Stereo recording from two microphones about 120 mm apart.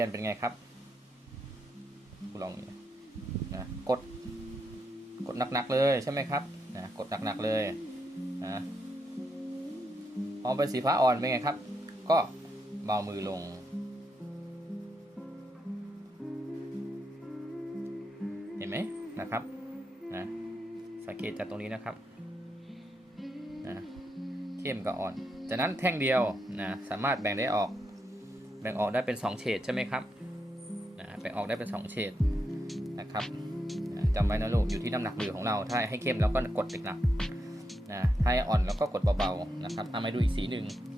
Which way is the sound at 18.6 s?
20° right (ahead or behind).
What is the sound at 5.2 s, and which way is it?
Speech, 25° right (ahead or behind).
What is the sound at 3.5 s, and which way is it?
Speech, 30° right (ahead or behind).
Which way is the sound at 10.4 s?
30° right (ahead or behind).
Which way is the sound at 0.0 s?
25° right (ahead or behind).